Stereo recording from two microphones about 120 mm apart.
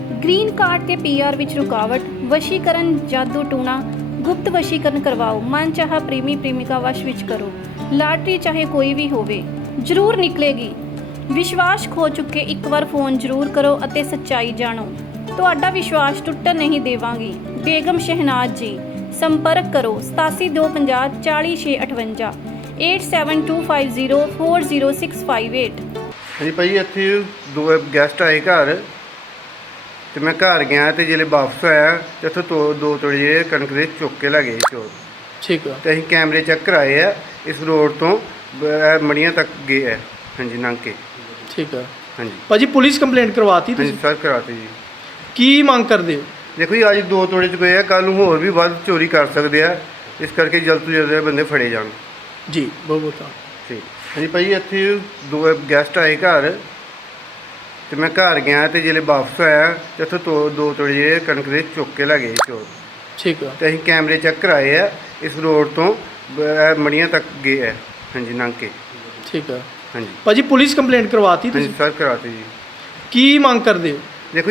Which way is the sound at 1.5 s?
25° left (ahead or behind).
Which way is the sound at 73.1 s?
5° right (ahead or behind).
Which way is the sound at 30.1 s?
15° right (ahead or behind).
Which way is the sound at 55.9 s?
15° right (ahead or behind).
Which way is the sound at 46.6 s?
15° right (ahead or behind).